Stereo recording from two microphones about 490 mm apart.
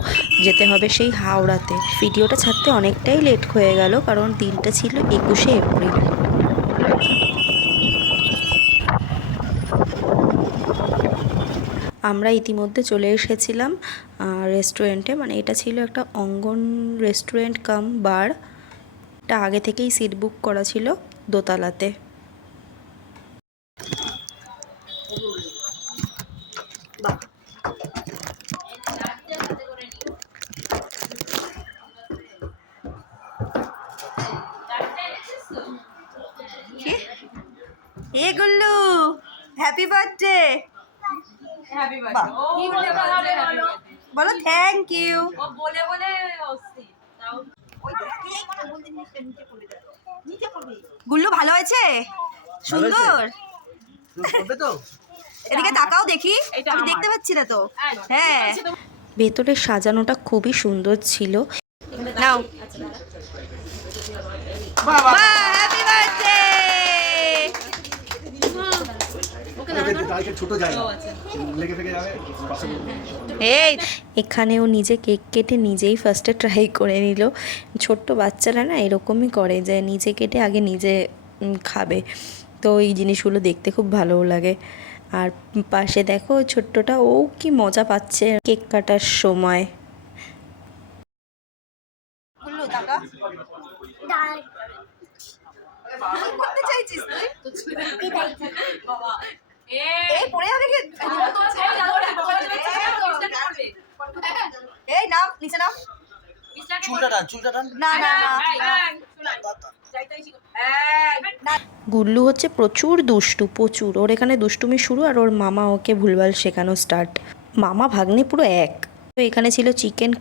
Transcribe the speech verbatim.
যেতে হবে সেই হাওড়াতে। ভিডিওটা ছাড়তে অনেকটাই লেট হয়ে গেল, কারণ দিনটা ছিল একুশে এপ্রিল। আমরা ইতিমধ্যে চলে এসেছিলাম রেস্টুরেন্টে, মানে এটা ছিল একটা অঙ্গন রেস্টুরেন্ট কাম বার। এটা আগে থেকেই সিট বুক করা ছিল দোতলাতে। এ Gullu, happy birthday. Happy birthday. ও কি বলে বলো বলো থ্যাংক ইউ। ও বলে বলে অস্থির। তাও ওই এই কোন বলতে নিচে নিচে পড়ে যাবে। নিচে পড়বে। গুল্লু ভালো হয়েছে? সুন্দর। হবে তো? এদিকে তাকাও দেখি, আমি দেখতে পাচ্ছি না তো। হ্যাঁ, ভেতরে সাজানোটা খুবই সুন্দর ছিল। নাও বাবা, হ্যাপি বার্থডে। এখানেও নিজে কেক কেটে নিজেই ফার্স্টে ট্রাই করে নিল। ছোট্ট বাচ্চারা না এরকমই করে, যে নিজে কেটে আগে নিজে খাবে। তো এই জিনিসগুলো দেখতে খুব ভালোও লাগে। আর পাশে দেখো ছোট্টটা, ও কি মজা পাচ্ছে কেক কাটার সময়। এই নাম নিচে নাম, গুল্লু হচ্ছে প্রচুর দুষ্টু, প্রচুর। ওর এখানে দুষ্টুমি শুরু, আর ওর মামা ওকে ভুলভাল শেখানো স্টার্ট। মামা ভাগ্নে পুরো এক। তো এখানে ছিল চিকেন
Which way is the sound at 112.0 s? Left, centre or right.
Right.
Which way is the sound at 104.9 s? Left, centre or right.
Right.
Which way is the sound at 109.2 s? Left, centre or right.
Right.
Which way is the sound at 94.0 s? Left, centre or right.
Right.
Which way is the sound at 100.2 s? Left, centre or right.
Right.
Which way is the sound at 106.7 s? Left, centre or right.
Right.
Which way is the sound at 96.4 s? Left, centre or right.
Right.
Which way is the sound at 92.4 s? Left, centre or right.
Right.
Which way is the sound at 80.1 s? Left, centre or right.
Right.